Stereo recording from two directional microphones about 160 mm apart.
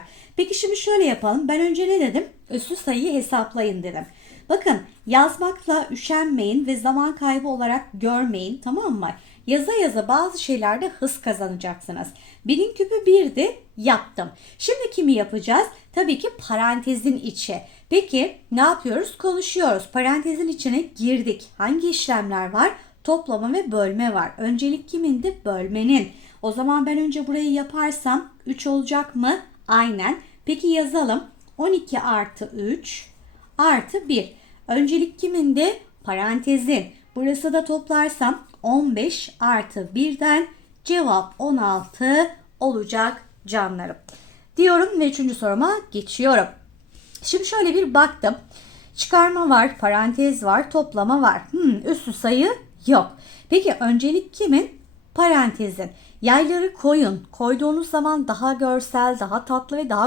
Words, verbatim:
Peki şimdi şöyle yapalım. Ben önce ne dedim? Üslü sayıyı hesaplayın dedim. Bakın yazmakla üşenmeyin ve zaman kaybı olarak görmeyin, tamam mı? Yaza yaza bazı şeylerde hız kazanacaksınız. Binin küpü birdi, yaptım. Şimdi kimi yapacağız? Tabii ki parantezin içi. Peki ne yapıyoruz? Konuşuyoruz. Parantezin içine girdik. Hangi işlemler var? Toplama ve bölme var. Öncelik kimindi? Bölmenin. O zaman ben önce burayı yaparsam üç olacak mı? Aynen. Peki yazalım. on iki artı üç artı bir. Öncelik kimindi? Parantezin. Burası da toplarsam on beş artı birden cevap on altı olacak canlarım. Diyorum ve üçüncü soruma geçiyorum. Şimdi şöyle bir baktım. Çıkarma var, parantez var, toplama var. Hmm, üslü sayı yok. Peki öncelik kimin? Parantezin. Yayları koyun. Koyduğunuz zaman daha görsel, daha tatlı ve daha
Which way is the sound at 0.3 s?
45° right (ahead or behind).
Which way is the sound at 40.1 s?
30° right (ahead or behind).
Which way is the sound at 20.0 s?
30° right (ahead or behind).